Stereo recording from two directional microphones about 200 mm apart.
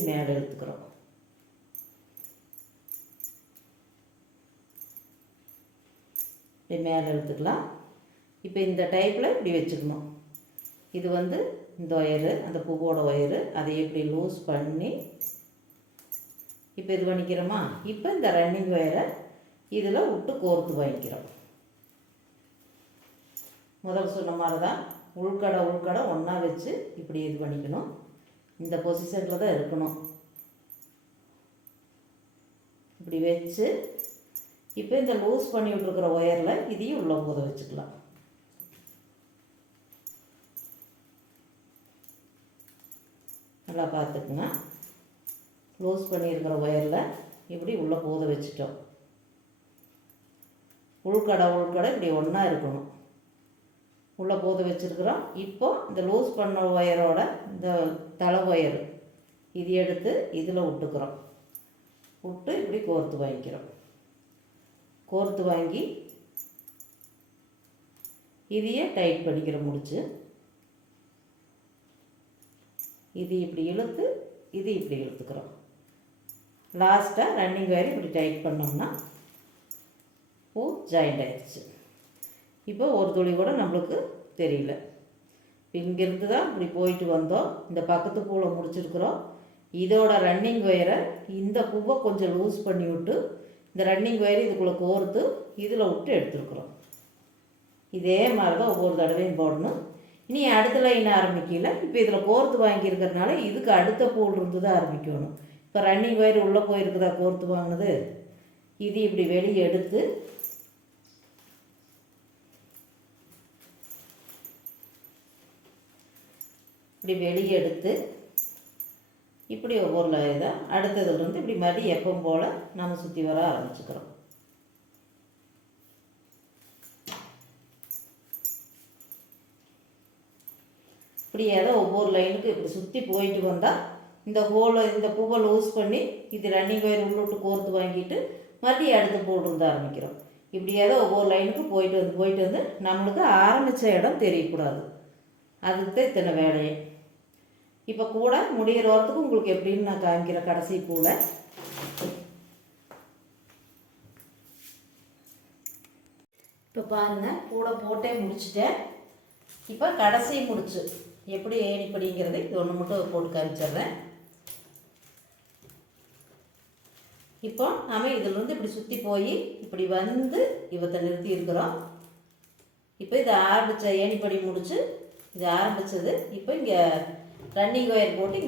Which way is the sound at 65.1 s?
40° right (ahead or behind).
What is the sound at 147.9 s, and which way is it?
Speech, 40° right (ahead or behind).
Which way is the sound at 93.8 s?
45° right (ahead or behind).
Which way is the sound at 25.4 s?
35° right (ahead or behind).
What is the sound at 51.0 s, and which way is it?
Speech, 45° right (ahead or behind).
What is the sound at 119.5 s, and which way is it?
Speech, 40° right (ahead or behind).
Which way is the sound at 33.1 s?
40° right (ahead or behind).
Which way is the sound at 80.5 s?
40° right (ahead or behind).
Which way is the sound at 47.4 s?
40° right (ahead or behind).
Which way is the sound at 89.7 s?
45° right (ahead or behind).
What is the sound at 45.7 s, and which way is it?
Speech, 40° right (ahead or behind).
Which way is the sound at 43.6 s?
40° right (ahead or behind).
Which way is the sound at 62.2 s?
40° right (ahead or behind).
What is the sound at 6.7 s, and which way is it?
A woman's voice, 45° right (ahead or behind).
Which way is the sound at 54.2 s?
45° right (ahead or behind).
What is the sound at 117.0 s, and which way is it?
A woman's voice, 40° right (ahead or behind).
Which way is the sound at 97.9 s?
40° right (ahead or behind).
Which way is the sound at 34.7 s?
35° right (ahead or behind).